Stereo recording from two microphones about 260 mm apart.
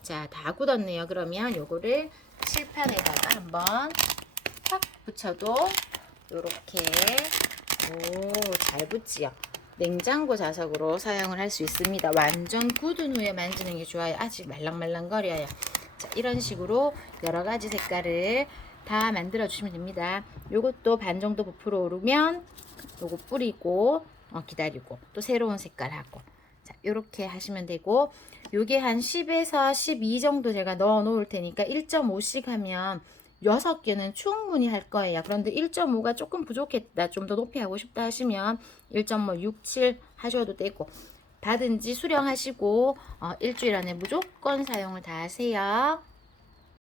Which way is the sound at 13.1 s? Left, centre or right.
Centre.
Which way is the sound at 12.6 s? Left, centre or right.
Centre.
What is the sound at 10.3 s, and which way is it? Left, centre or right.
Speech, centre.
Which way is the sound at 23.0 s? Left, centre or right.
Centre.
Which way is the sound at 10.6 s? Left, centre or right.
Centre.